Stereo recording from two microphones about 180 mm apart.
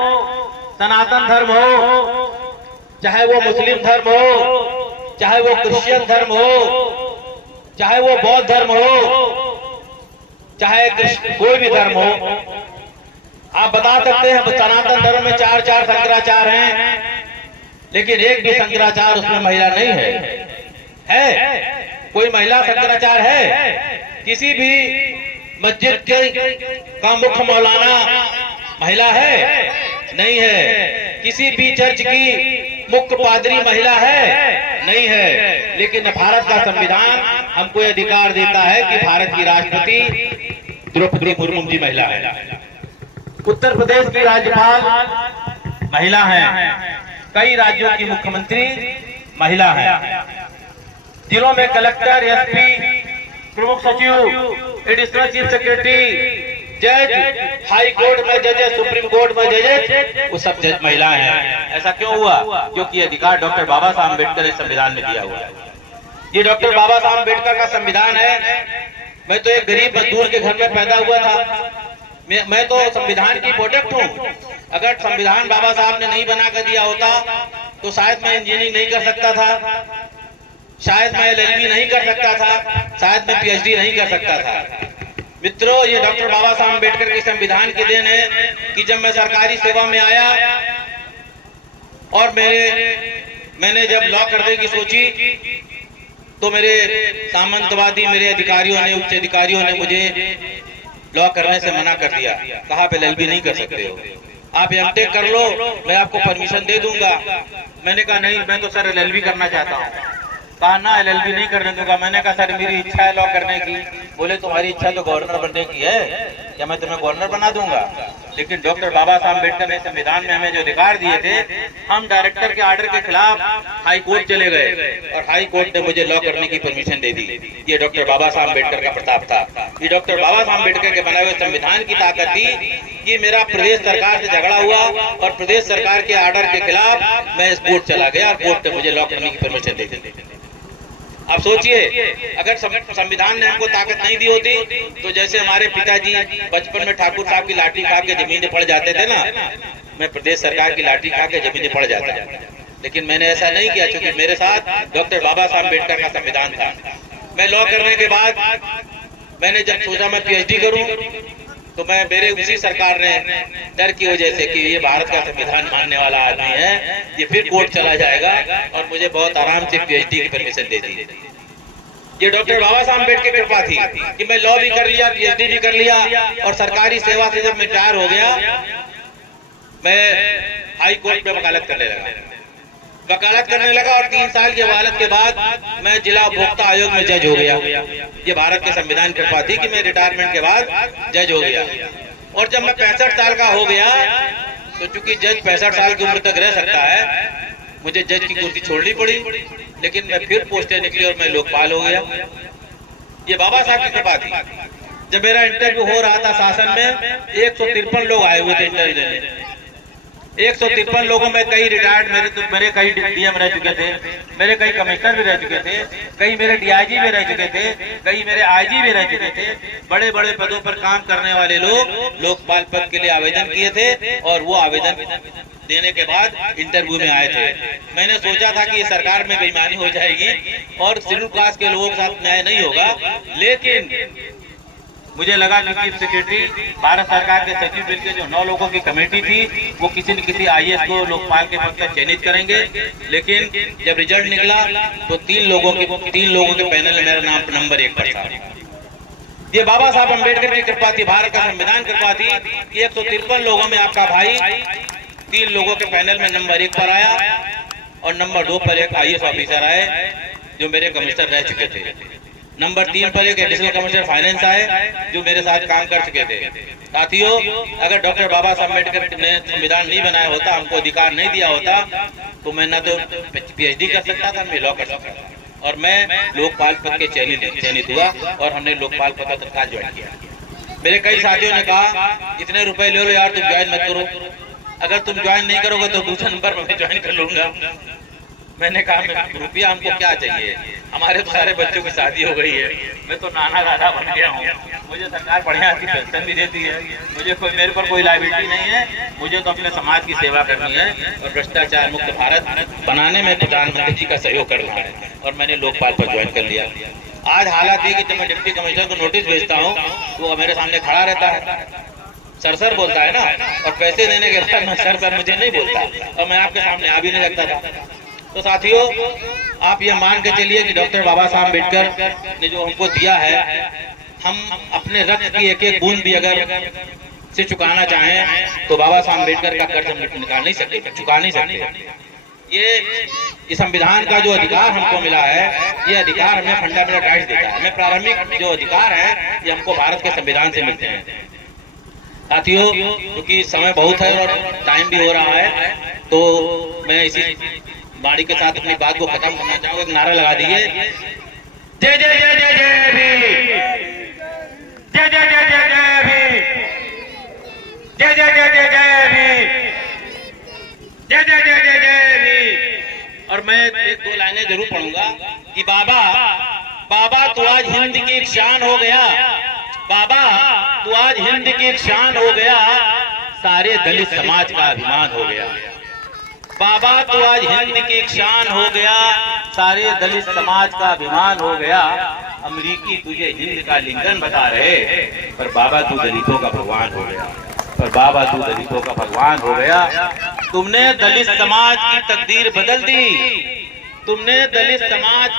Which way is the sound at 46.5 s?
90° right.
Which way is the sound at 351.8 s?
60° right (ahead or behind).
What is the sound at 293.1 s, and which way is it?
Speech, 85° right.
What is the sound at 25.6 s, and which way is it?
A man's voice, 60° right (ahead or behind).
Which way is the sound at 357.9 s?
75° right (ahead or behind).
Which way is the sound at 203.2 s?
65° right (ahead or behind).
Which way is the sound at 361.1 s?
90° right.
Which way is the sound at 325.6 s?
65° right (ahead or behind).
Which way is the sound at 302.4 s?
65° right (ahead or behind).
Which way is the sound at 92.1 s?
65° right (ahead or behind).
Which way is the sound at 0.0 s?
90° right.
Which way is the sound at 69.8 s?
65° right (ahead or behind).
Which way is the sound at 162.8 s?
60° right (ahead or behind).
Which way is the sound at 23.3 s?
60° right (ahead or behind).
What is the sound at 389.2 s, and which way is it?
A man's voice, 10° right (ahead or behind).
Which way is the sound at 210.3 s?
60° right (ahead or behind).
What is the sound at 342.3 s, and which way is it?
A man's voice, 65° right (ahead or behind).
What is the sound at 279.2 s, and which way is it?
A man's voice, 60° right (ahead or behind).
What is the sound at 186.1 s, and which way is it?
A man's voice, 60° right (ahead or behind).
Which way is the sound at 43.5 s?
70° right (ahead or behind).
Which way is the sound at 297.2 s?
90° right.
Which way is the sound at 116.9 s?
45° right (ahead or behind).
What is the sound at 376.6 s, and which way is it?
A man's voice, 60° right (ahead or behind).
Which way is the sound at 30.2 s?
60° right (ahead or behind).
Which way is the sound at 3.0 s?
65° right (ahead or behind).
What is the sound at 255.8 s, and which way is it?
A man's voice, 60° right (ahead or behind).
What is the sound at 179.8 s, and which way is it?
A man's voice, 60° right (ahead or behind).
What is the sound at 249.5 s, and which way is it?
A man's voice, 60° right (ahead or behind).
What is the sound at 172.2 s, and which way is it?
A man's voice, 60° right (ahead or behind).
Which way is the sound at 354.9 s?
90° right.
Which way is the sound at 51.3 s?
60° right (ahead or behind).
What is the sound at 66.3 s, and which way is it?
A man's voice, 45° right (ahead or behind).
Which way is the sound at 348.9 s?
65° right (ahead or behind).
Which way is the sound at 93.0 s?
60° right (ahead or behind).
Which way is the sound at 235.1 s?
90° right.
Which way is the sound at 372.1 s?
60° right (ahead or behind).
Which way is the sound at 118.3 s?
65° right (ahead or behind).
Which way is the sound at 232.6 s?
60° right (ahead or behind).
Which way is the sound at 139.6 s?
65° right (ahead or behind).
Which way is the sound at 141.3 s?
60° right (ahead or behind).